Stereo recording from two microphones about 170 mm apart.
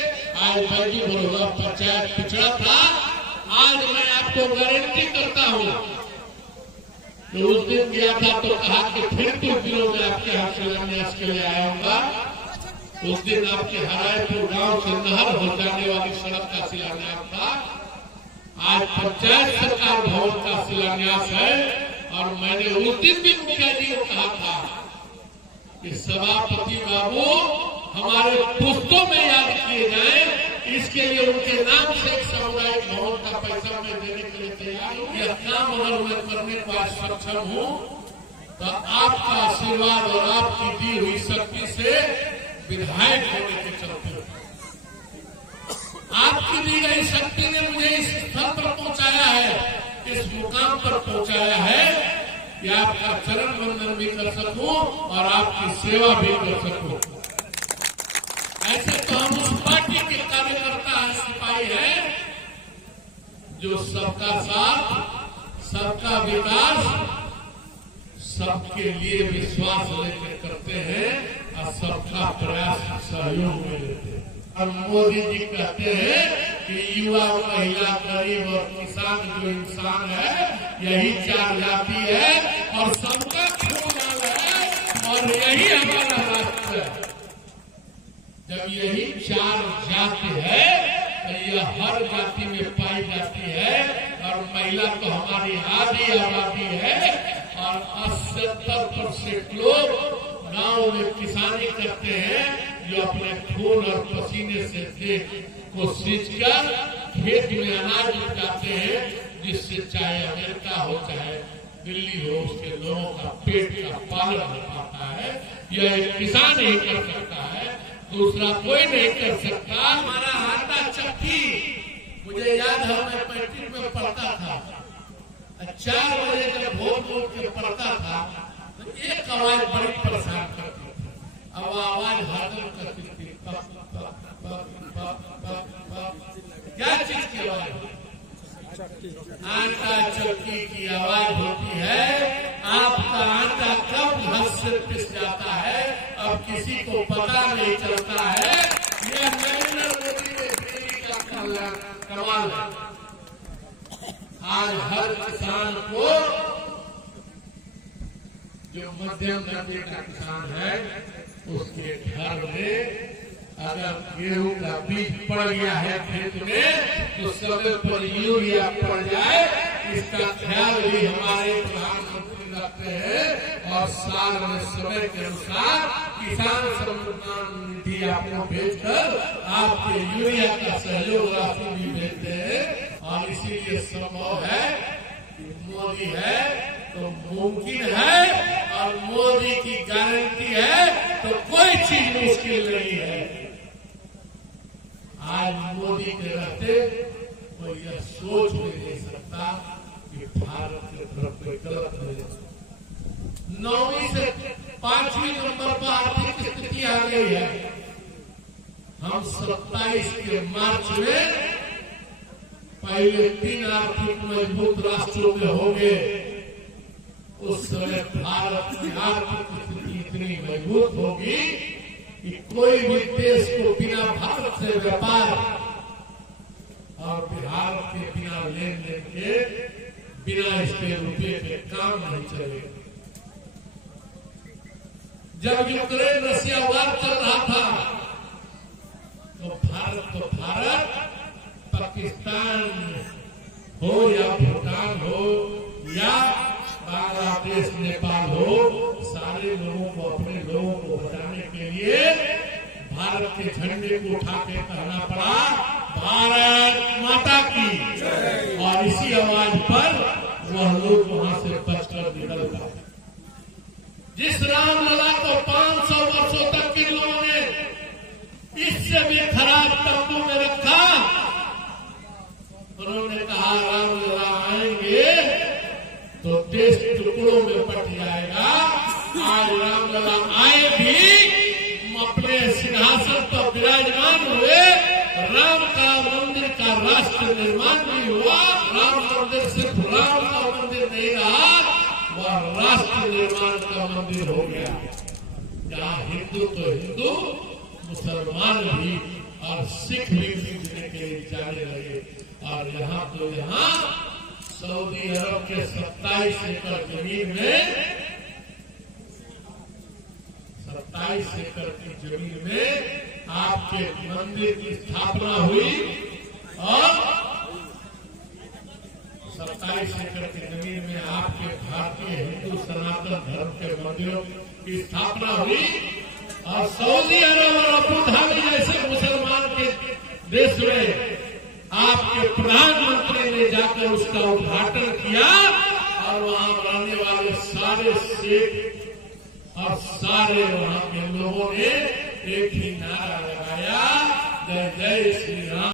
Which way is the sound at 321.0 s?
50° right (ahead or behind).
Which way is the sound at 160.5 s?
75° left (ahead or behind).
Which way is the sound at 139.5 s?
45° right (ahead or behind).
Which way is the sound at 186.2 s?
50° right (ahead or behind).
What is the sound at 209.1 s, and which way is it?
Mantra, 45° right (ahead or behind).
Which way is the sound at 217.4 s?
45° right (ahead or behind).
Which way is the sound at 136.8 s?
45° right (ahead or behind).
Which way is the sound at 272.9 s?
45° right (ahead or behind).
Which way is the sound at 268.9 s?
50° right (ahead or behind).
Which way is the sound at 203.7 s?
50° right (ahead or behind).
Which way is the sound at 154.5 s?
25° left (ahead or behind).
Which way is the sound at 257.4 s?
50° right (ahead or behind).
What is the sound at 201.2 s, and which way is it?
A man's voice, 50° right (ahead or behind).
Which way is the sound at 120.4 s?
45° right (ahead or behind).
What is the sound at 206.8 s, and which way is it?
A man's voice, 50° right (ahead or behind).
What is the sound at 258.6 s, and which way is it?
A man's voice, 50° right (ahead or behind).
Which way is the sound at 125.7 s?
45° right (ahead or behind).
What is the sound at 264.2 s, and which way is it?
A man's voice, 50° right (ahead or behind).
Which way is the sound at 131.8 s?
45° right (ahead or behind).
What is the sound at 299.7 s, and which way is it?
A man's voice, 50° right (ahead or behind).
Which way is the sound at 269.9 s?
45° right (ahead or behind).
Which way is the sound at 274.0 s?
50° right (ahead or behind).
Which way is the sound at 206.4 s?
50° right (ahead or behind).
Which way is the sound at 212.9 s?
50° right (ahead or behind).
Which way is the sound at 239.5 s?
45° right (ahead or behind).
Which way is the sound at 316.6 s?
50° right (ahead or behind).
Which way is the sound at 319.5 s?
50° right (ahead or behind).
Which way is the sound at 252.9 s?
50° right (ahead or behind).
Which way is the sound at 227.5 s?
45° right (ahead or behind).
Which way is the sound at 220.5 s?
45° right (ahead or behind).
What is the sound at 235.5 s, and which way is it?
A man's voice, 45° right (ahead or behind).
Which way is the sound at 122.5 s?
45° right (ahead or behind).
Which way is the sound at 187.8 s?
45° right (ahead or behind).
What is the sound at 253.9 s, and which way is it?
A man's voice, 50° right (ahead or behind).